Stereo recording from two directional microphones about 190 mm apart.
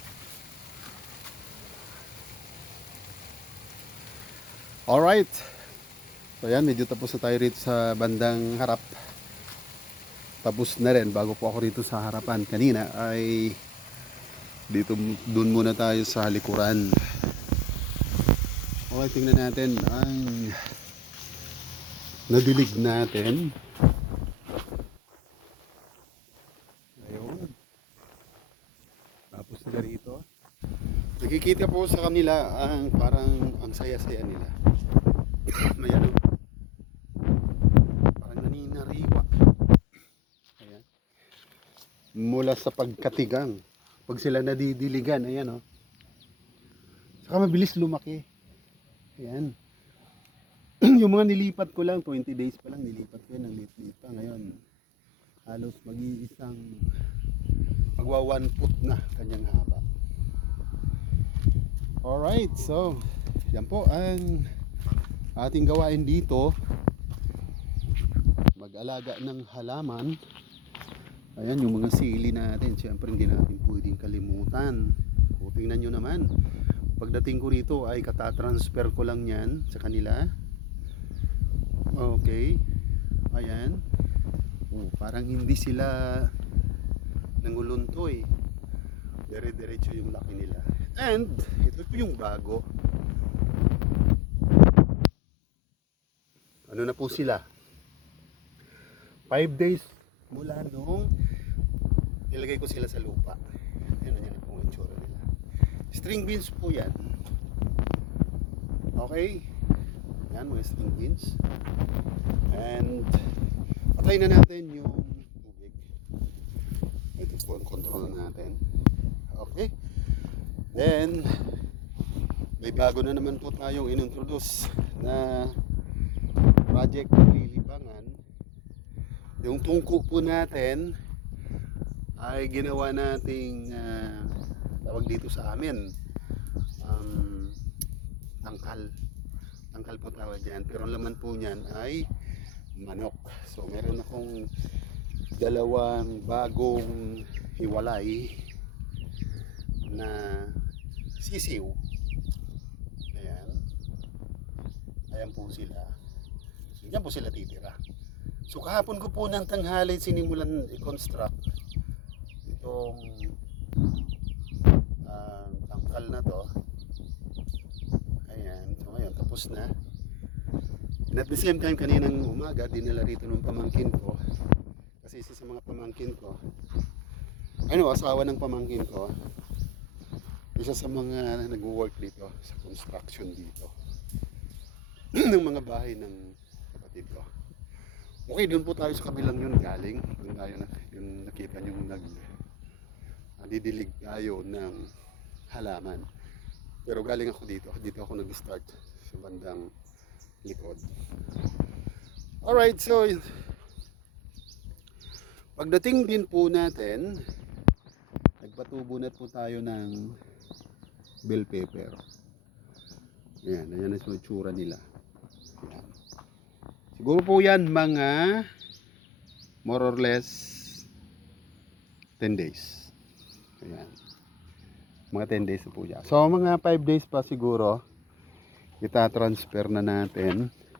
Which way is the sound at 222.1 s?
Centre (ahead or behind).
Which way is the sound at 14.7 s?
Centre (ahead or behind).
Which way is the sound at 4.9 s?
5° right (ahead or behind).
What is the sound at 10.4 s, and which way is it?
Speech, centre (ahead or behind).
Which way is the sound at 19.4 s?
5° right (ahead or behind).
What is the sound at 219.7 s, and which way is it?
Speech, centre (ahead or behind).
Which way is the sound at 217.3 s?
5° right (ahead or behind).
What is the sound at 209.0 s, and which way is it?
Speech, 45° right (ahead or behind).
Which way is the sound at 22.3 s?
15° right (ahead or behind).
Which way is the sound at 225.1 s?
5° right (ahead or behind).